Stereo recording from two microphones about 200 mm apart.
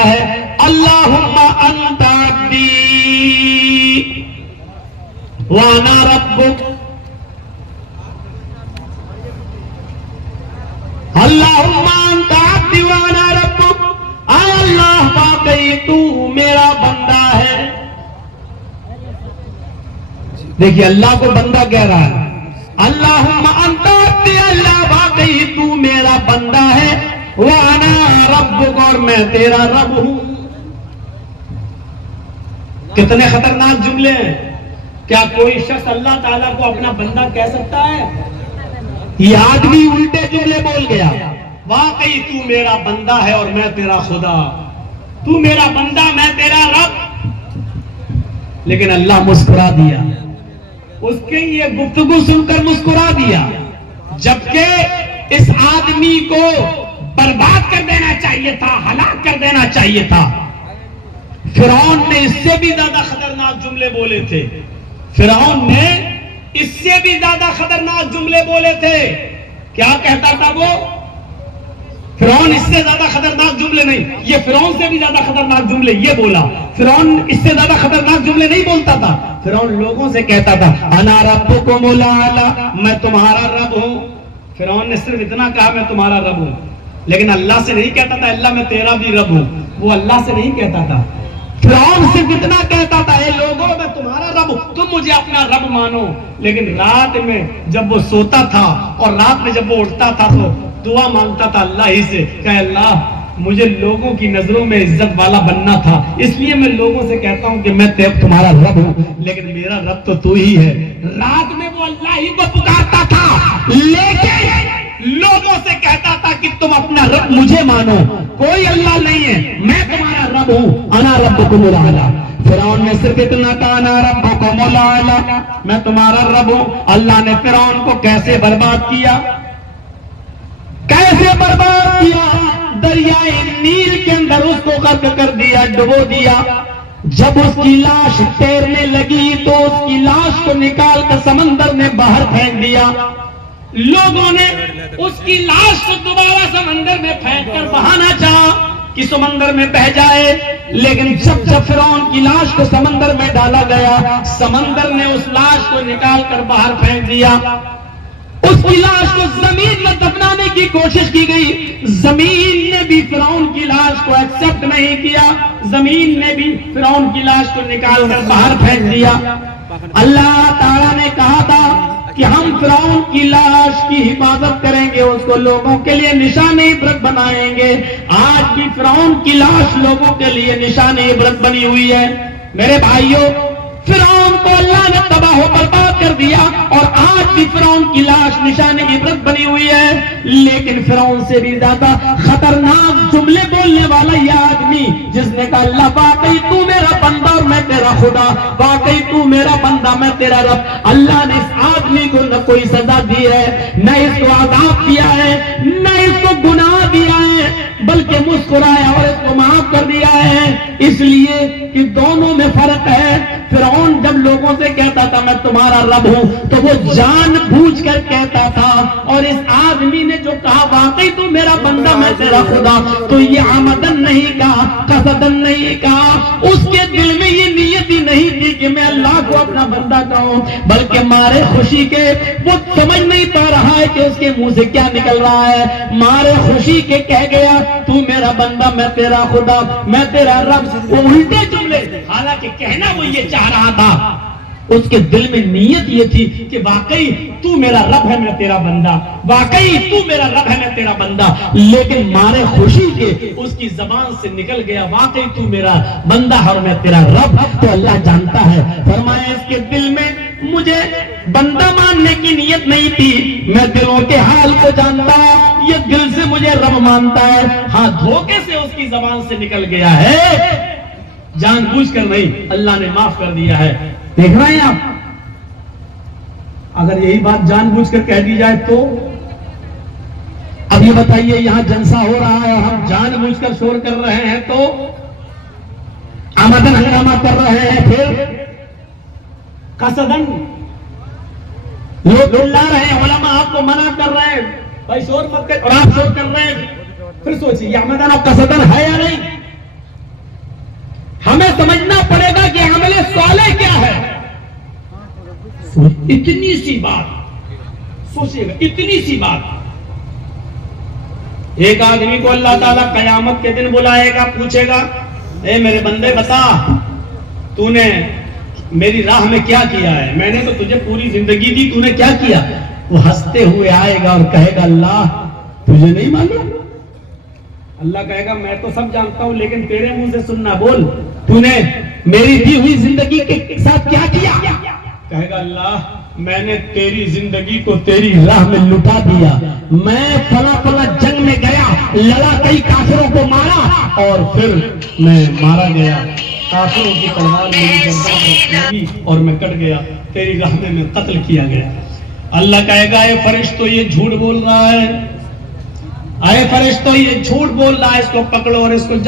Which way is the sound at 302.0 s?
40° left (ahead or behind).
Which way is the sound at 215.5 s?
40° left (ahead or behind).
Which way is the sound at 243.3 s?
45° left (ahead or behind).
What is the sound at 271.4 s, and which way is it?
A man's voice, 45° left (ahead or behind).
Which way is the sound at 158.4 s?
45° left (ahead or behind).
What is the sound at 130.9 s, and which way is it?
A man's voice, 45° left (ahead or behind).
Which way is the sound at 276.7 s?
45° left (ahead or behind).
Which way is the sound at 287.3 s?
45° left (ahead or behind).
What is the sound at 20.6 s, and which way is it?
A man's voice, 45° left (ahead or behind).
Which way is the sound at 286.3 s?
45° left (ahead or behind).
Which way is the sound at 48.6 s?
45° left (ahead or behind).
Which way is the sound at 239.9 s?
40° left (ahead or behind).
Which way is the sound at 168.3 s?
45° left (ahead or behind).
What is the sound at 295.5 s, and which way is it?
A man's voice, 45° left (ahead or behind).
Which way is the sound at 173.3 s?
40° left (ahead or behind).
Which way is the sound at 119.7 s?
45° left (ahead or behind).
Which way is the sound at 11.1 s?
45° left (ahead or behind).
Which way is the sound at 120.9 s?
40° left (ahead or behind).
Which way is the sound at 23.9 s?
45° left (ahead or behind).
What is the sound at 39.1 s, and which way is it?
A man's voice, 45° left (ahead or behind).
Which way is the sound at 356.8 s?
45° left (ahead or behind).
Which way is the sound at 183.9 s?
50° left (ahead or behind).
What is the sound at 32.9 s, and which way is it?
A man's voice, 45° left (ahead or behind).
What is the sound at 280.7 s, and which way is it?
A man's voice, 45° left (ahead or behind).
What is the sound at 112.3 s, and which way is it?
A man's voice, 45° left (ahead or behind).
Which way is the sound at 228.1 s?
45° left (ahead or behind).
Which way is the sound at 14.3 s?
45° left (ahead or behind).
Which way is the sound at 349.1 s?
35° left (ahead or behind).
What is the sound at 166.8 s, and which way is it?
Music, 40° left (ahead or behind).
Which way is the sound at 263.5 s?
45° left (ahead or behind).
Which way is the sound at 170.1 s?
45° left (ahead or behind).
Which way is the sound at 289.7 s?
40° left (ahead or behind).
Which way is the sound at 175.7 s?
40° left (ahead or behind).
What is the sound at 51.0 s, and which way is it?
A man's voice, 45° left (ahead or behind).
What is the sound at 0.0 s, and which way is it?
Music, 45° left (ahead or behind).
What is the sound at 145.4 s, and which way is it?
A man's voice, 45° left (ahead or behind).